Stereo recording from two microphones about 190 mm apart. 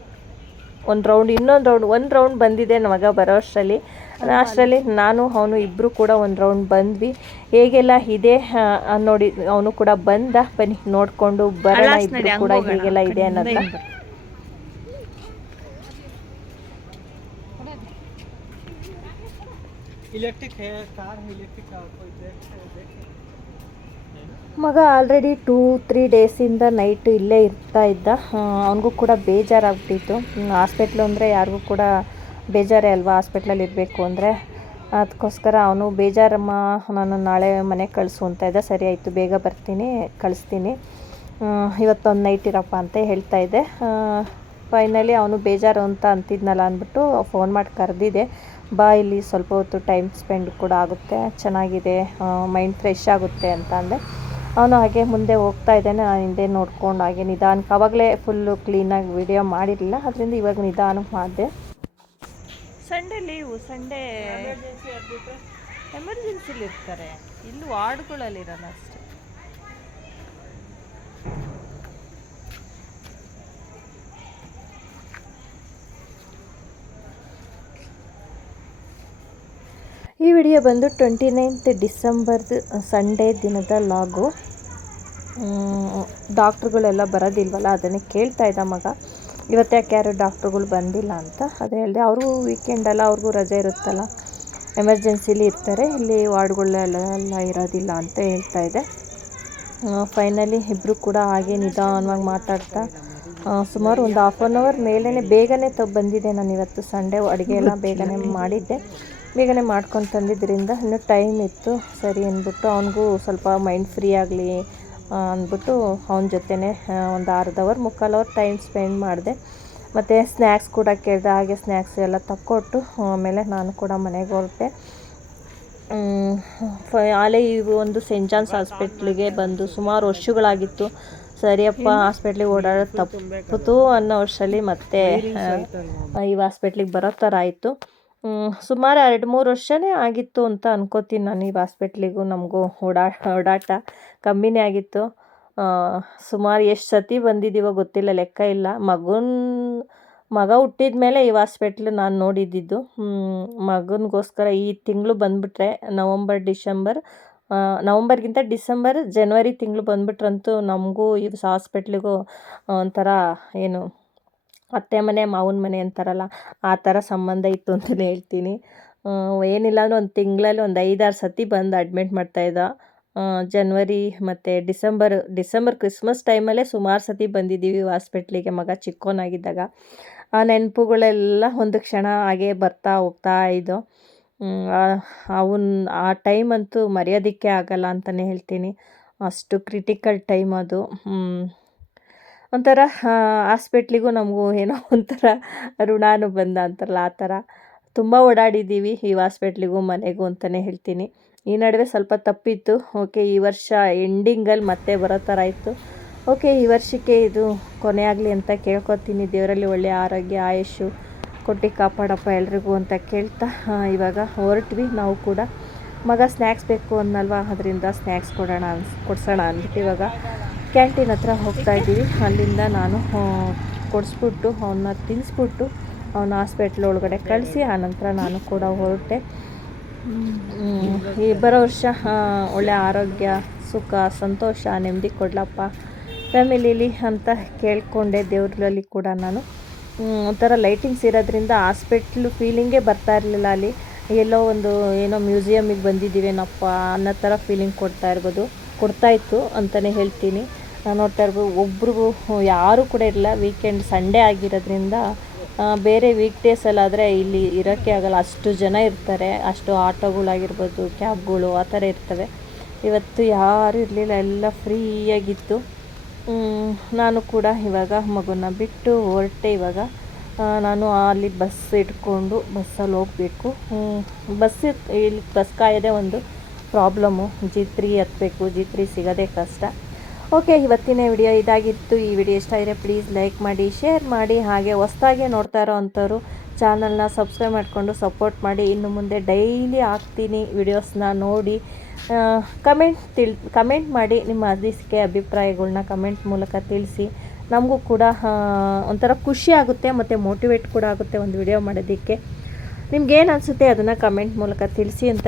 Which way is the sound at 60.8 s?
5° right (ahead or behind).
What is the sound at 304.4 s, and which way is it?
Speech, 10° right (ahead or behind).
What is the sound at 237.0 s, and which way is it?
A woman's voice, 10° left (ahead or behind).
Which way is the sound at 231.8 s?
5° left (ahead or behind).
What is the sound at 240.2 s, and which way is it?
A woman's voice, 5° left (ahead or behind).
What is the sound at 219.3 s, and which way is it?
Speech, 10° left (ahead or behind).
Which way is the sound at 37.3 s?
10° left (ahead or behind).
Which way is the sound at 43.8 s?
10° right (ahead or behind).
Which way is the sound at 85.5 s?
20° right (ahead or behind).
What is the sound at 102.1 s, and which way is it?
Speech, 10° right (ahead or behind).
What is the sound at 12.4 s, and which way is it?
A woman's voice, 5° left (ahead or behind).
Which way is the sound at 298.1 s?
10° right (ahead or behind).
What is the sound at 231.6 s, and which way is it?
A woman's voice, 15° right (ahead or behind).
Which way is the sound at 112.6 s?
5° right (ahead or behind).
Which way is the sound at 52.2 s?
5° right (ahead or behind).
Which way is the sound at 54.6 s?
5° right (ahead or behind).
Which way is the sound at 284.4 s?
10° right (ahead or behind).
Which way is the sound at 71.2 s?
50° right (ahead or behind).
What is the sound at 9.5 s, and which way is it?
Speech, centre (ahead or behind).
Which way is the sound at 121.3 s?
10° left (ahead or behind).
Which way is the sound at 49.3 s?
5° right (ahead or behind).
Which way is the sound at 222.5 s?
15° left (ahead or behind).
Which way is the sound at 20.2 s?
50° right (ahead or behind).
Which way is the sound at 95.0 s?
15° left (ahead or behind).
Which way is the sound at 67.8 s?
5° left (ahead or behind).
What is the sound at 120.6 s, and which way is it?
Speech, 10° right (ahead or behind).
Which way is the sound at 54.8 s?
10° left (ahead or behind).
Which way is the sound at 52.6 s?
15° left (ahead or behind).